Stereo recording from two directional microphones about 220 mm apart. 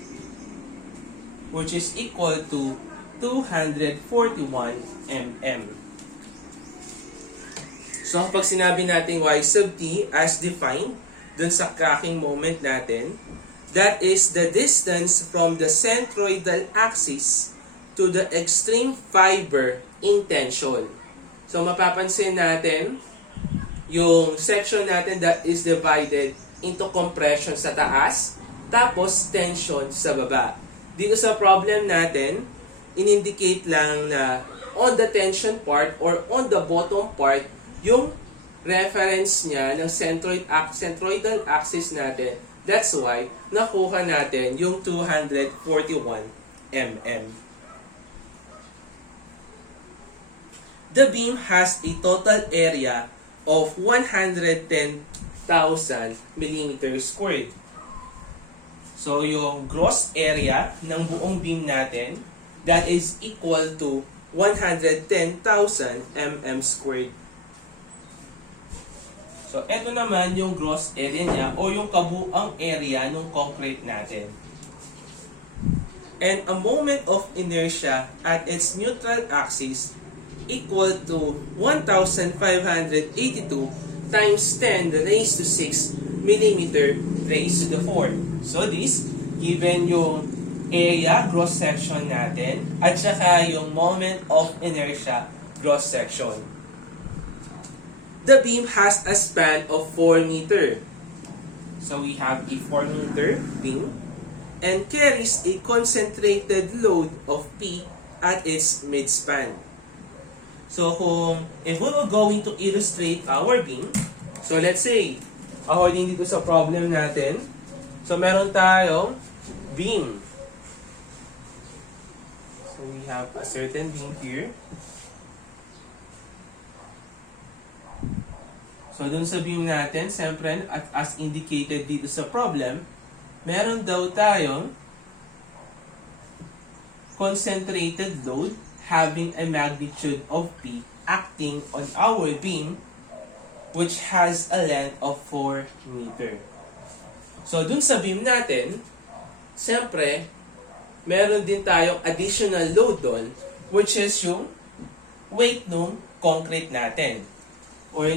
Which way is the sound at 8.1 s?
50° right (ahead or behind).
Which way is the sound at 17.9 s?
45° right (ahead or behind).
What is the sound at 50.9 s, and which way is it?
Speech, 55° right (ahead or behind).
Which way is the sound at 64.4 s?
45° right (ahead or behind).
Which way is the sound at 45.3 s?
50° right (ahead or behind).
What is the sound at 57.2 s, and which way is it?
Speech, 40° right (ahead or behind).